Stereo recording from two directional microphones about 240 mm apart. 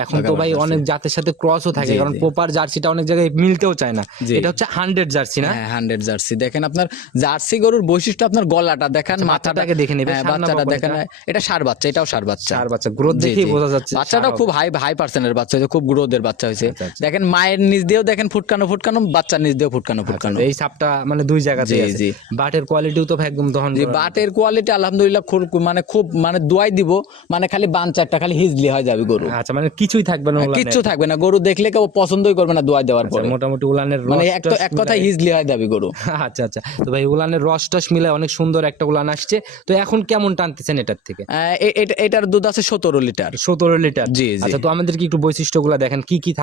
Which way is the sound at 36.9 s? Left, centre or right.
Right.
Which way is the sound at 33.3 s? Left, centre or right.
Right.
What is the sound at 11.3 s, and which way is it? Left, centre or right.
Speech, left.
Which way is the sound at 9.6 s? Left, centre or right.
Right.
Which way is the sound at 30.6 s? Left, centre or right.
Left.